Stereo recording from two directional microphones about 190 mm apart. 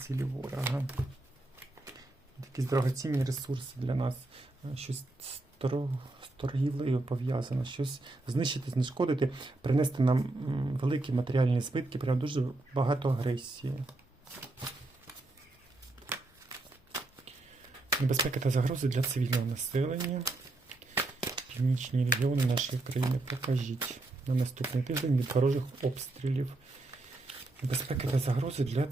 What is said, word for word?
цілі ворога. Якісь дорогоцінні ресурси для нас. Щось з торгівлею пов'язано. Щось знищити, знешкодити, принести нам великі матеріальні збитки. Прям дуже багато агресії. Небезпека та загрози для цивільного населення. Північні регіони нашої країни покажіть на наступний тиждень від ворожих обстрілів. Небезпека та загрози для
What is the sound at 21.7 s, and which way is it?
Speech, 40° right (ahead or behind).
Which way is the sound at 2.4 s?
15° right (ahead or behind).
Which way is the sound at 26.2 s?
30° right (ahead or behind).